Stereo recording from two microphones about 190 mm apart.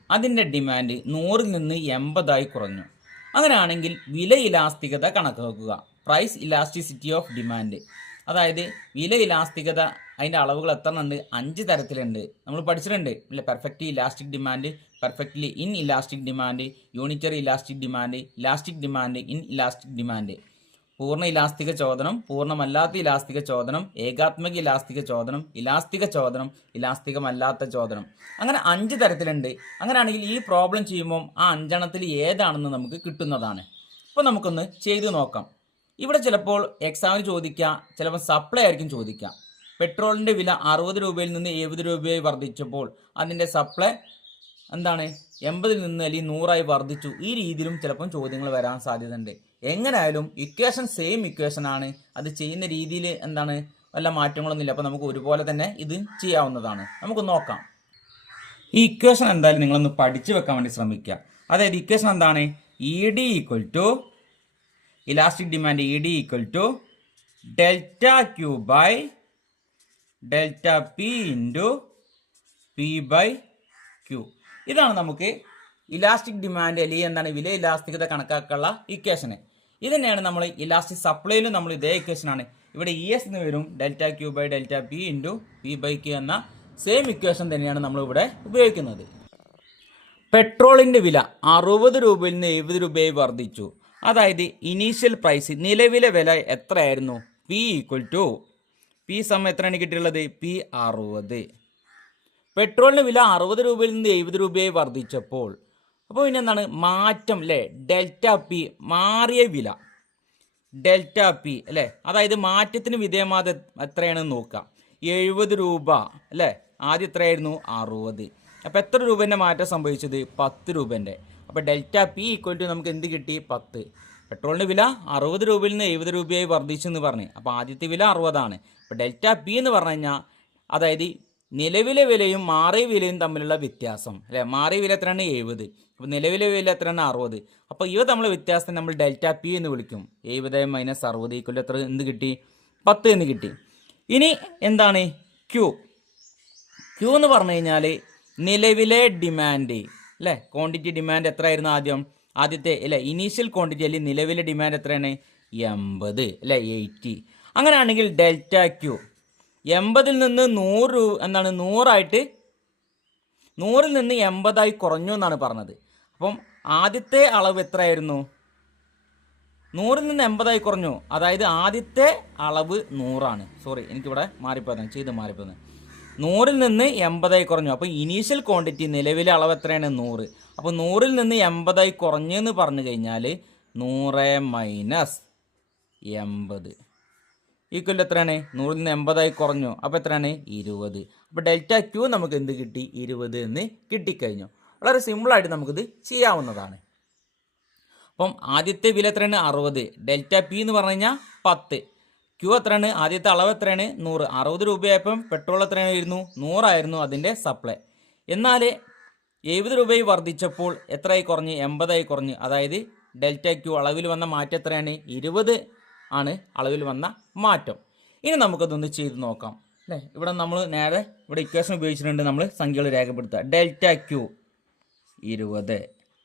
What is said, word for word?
അതിൻ്റെ ഡിമാൻഡ് നൂറിൽ നിന്ന് എൺപതായി കുറഞ്ഞു. അങ്ങനെയാണെങ്കിൽ വില ഇലാസ്തികത കണക്കാക്കുക. പ്രൈസ് ഇലാസ്റ്റിസിറ്റി ഓഫ് ഡിമാൻഡ്, അതായത് വില ഇലാസ്തികത അതിൻ്റെ അളവുകൾ എത്ര ഉണ്ട്? അഞ്ച് തരത്തിലുണ്ട്. നമ്മൾ പഠിച്ചിട്ടുണ്ട് അല്ലേ? Perfectly elastic demand, perfectly in elastic demand, unitary elastic demand, elastic demand, in elastic demand, പൂർണ്ണ ഇലാസ്തിക ചോദനം, പൂർണ്ണമല്ലാത്ത ഇലാസ്തിക ചോദനം, ഏകാത്മക ഇലാസ്തിക ചോദനം, ഇലാസ്തിക ചോദനം, ഇലാസ്തികമല്ലാത്ത ചോദനം. അങ്ങനെ അഞ്ച് തരത്തിലുണ്ട്. അങ്ങനെയാണെങ്കിൽ ഈ പ്രോബ്ലം ചെയ്യുമ്പോൾ ആ അഞ്ചെണ്ണത്തിൽ ഏതാണെന്ന് നമുക്ക് കിട്ടുന്നതാണ്. അപ്പോൾ നമുക്കൊന്ന് ചെയ്തു നോക്കാം. ഇവിടെ ചിലപ്പോൾ എക്സാമിന് ചോദിക്കുക, ചിലപ്പോൾ സപ്ലൈ ആയിരിക്കും ചോദിക്കുക. പെട്രോളിൻ്റെ വില അറുപത് രൂപയിൽ നിന്ന് എഴുപത് രൂപയായി വർദ്ധിച്ചപ്പോൾ അതിൻ്റെ സപ്ലൈ എന്താണ്? എൺപതിൽ നിന്ന് അല്ലെങ്കിൽ നൂറായി വർദ്ധിച്ചു. ഈ രീതിയിലും ചിലപ്പം ചോദ്യങ്ങൾ വരാൻ സാധ്യതയുണ്ട്. എങ്ങനെയായാലും ഇക്വേഷൻ സെയിം ഇക്വേഷൻ ആണ്. അത് ചെയ്യുന്ന രീതിയിൽ എന്താണ് വല്ല മാറ്റങ്ങളൊന്നുമില്ല. അപ്പോൾ നമുക്ക് ഒരുപോലെ തന്നെ ഇത് ചെയ്യാവുന്നതാണ്. നമുക്ക് നോക്കാം. ഈ ഇക്വേഷൻ എന്തായാലും നിങ്ങളൊന്ന് പഠിച്ചു വെക്കാൻ വേണ്ടി ശ്രമിക്കുക. അതായത് ഇക്വേഷൻ എന്താണ്? E D equal to elastic demand, E D equal to delta Q by delta P into P by Q. ഇതാണ് നമുക്ക് ഇലാസ്റ്റിക് ഡിമാൻഡ് അല്ലെങ്കിൽ എന്താണ് വില ഇലാസ്തികത കണക്കാക്കാനുള്ള ഇക്വേഷന്. ഇത് തന്നെയാണ് നമ്മൾ ഇലാസ്റ്റിക് സപ്ലൈയിലും നമ്മൾ ഇതേ ഇക്വേഷനാണ്. ഇവിടെ ഇ എസ് എന്ന് വരും delta Q by delta P into P by Q എന്ന സെയിം ഇക്വേഷൻ തന്നെയാണ് നമ്മൾ ഇവിടെ ഉപയോഗിക്കുന്നത്. പെട്രോളിൻ്റെ വില അറുപത് രൂപയിൽ നിന്ന് എഴുപത് രൂപയായി വർദ്ധിച്ചു. അതായത് ഇനീഷ്യൽ പ്രൈസ് നിലവിലെ വില എത്രയായിരുന്നു? പി ഈക്വൽ ടു പി സമയം എത്രയാണ് കിട്ടിയുള്ളത്? പി അറുപത്. പെട്രോളിൻ്റെ വില അറുപത് രൂപയിൽ നിന്ന് എഴുപത് രൂപയായി വർദ്ധിച്ചപ്പോൾ അപ്പോൾ പിന്നെ എന്താണ് മാറ്റം അല്ലേ? ഡെൽറ്റ പി മാറിയ വില ഡെൽറ്റ പി അല്ലേ? അതായത് മാറ്റത്തിന് വിധേയമാത എത്രയാണെന്ന് നോക്കാം. എഴുപത് രൂപ അല്ലേ? ആദ്യം എത്രയായിരുന്നു? അറുപത്. അപ്പോൾ എത്ര രൂപേൻ്റെ മാറ്റം സംഭവിച്ചത്? പത്ത് രൂപേൻ്റെ. അപ്പോൾ ഡെൽറ്റ പി ഈക്വൽ ടു നമുക്ക് എന്ത് കിട്ടി? പത്ത്. പെട്രോളിൻ്റെ വില അറുപത് രൂപയിൽ നിന്ന് എഴുപത് രൂപയായി വർദ്ധിച്ചു എന്ന് പറഞ്ഞ്. അപ്പോൾ ആദ്യത്തെ വില അറുപതാണ്. അപ്പോൾ ഡെൽറ്റ പി എന്ന് പറഞ്ഞു കഴിഞ്ഞാൽ അതായത് നിലവിലെ വിലയും മാറിയ വിലയും തമ്മിലുള്ള വ്യത്യാസം അല്ലേ? മാറിയ വില എത്രയാണ്? എഴുപത്. അപ്പോൾ നിലവിലെ വില എത്രയാണ്? അറുപത്. അപ്പോൾ ഇവ തമ്മിലുള്ള വ്യത്യാസം നമ്മൾ ഡെൽറ്റ പി എന്ന് വിളിക്കും. എഴുപത് മൈനസ് അറുപത് ഈക്വൽ എത്ര എന്ത് കിട്ടി? പത്ത് എന്ന് കിട്ടി. ഇനി എന്താണ് ക്യൂ? ക്യൂ എന്ന് പറഞ്ഞു കഴിഞ്ഞാൽ നിലവിലെ ഡിമാൻഡ് അല്ലേ? ക്വാണ്ടിറ്റി ഡിമാൻഡ് എത്രയായിരുന്നു ആദ്യം? ആദ്യത്തെ അല്ലേ ഇനീഷ്യൽ ക്വാണ്ടിറ്റി അല്ലെങ്കിൽ നിലവിലെ ഡിമാൻഡ് എത്രയാണ്? എൺപത് അല്ലേ? എയ്റ്റി. അങ്ങനെയാണെങ്കിൽ ഡെൽറ്റ ക്യൂ എൺപതിൽ നിന്ന് നൂറ് രൂപ എന്താണ് നൂറായിട്ട് നൂറിൽ നിന്ന് എൺപതായി കുറഞ്ഞു എന്നാണ് പറഞ്ഞത്. അപ്പം ആദ്യത്തെ അളവ് എത്രയായിരുന്നു? നൂറിൽ നിന്ന് എൺപതായി കുറഞ്ഞു. അതായത് ആദ്യത്തെ അളവ് നൂറാണ്. സോറി എനിക്കിവിടെ മാറിപ്പോയതാണ്, ചെയ്ത് മാറിപ്പോയത്. നൂറിൽ നിന്ന് എൺപതായി കുറഞ്ഞു. അപ്പോൾ ഇനീഷ്യൽ ക്വാണ്ടിറ്റി നിലവിലെ അളവ് എത്രയാണ്? നൂറ്. അപ്പോൾ നൂറിൽ നിന്ന് എൺപതായി കുറഞ്ഞെന്ന് പറഞ്ഞു കഴിഞ്ഞാൽ നൂറ് മൈനസ് എൺപത് ഈക്വൽ എത്രയാണ്? നൂറിൽ നിന്ന് എൺപതായി കുറഞ്ഞു. അപ്പോൾ എത്രയാണ്? ഇരുപത്. അപ്പോൾ ഡെൽറ്റ ക്യൂ നമുക്ക് എന്ത് കിട്ടി? ഇരുപത് എന്ന് കിട്ടിക്കഴിഞ്ഞു. വളരെ സിമ്പിളായിട്ട് നമുക്കിത് ചെയ്യാവുന്നതാണ്. അപ്പം ആദ്യത്തെ വില എത്രയാണ്? അറുപത്. ഡെൽറ്റ പി എന്ന് പറഞ്ഞു കഴിഞ്ഞാൽ പത്ത്. ക്യൂ എത്രയാണ്? ആദ്യത്തെ അളവ് എത്രയാണ്? നൂറ്. അറുപത് രൂപയായപ്പം പെട്രോൾ എത്രയായിരുന്നു? നൂറായിരുന്നു അതിൻ്റെ സപ്ലൈ. എന്നാൽ എഴുപത് രൂപയിൽ വർദ്ധിച്ചപ്പോൾ എത്രയായി കുറഞ്ഞ്? എൺപതായി കുറഞ്ഞ്. അതായത് ഡെൽറ്റ ക്യൂ അളവിൽ വന്ന മാറ്റം എത്രയാണ്? ഇരുപത് ആണ് അളവിൽ വന്ന മാറ്റം. ഇനി നമുക്കതൊന്ന് ചെയ്ത് നോക്കാം അല്ലേ? ഇവിടെ നമ്മൾ നേരെ ഇവിടെ ഇക്വേഷൻ ഉപയോഗിച്ചിട്ടുണ്ട്. നമ്മൾ സംഖ്യകൾ രേഖപ്പെടുത്തുക. ഡെൽറ്റ ക്യൂ ഇരുപത്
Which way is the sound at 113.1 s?
35° left (ahead or behind).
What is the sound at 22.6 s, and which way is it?
Speech, 25° left (ahead or behind).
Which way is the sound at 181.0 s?
30° left (ahead or behind).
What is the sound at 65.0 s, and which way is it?
Speech, 40° left (ahead or behind).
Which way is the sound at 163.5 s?
35° left (ahead or behind).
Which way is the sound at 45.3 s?
25° left (ahead or behind).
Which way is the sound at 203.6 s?
30° left (ahead or behind).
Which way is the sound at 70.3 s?
35° left (ahead or behind).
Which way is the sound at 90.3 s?
25° left (ahead or behind).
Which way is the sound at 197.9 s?
25° left (ahead or behind).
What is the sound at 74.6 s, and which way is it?
Speech, 40° left (ahead or behind).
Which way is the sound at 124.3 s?
35° left (ahead or behind).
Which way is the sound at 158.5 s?
30° left (ahead or behind).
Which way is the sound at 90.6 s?
25° left (ahead or behind).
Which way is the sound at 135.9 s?
30° left (ahead or behind).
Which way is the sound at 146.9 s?
35° left (ahead or behind).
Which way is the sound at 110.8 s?
35° left (ahead or behind).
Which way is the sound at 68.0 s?
40° left (ahead or behind).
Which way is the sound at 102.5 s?
25° left (ahead or behind).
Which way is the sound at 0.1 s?
30° left (ahead or behind).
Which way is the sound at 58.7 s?
30° left (ahead or behind).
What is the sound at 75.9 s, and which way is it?
Speech, 20° left (ahead or behind).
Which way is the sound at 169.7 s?
30° left (ahead or behind).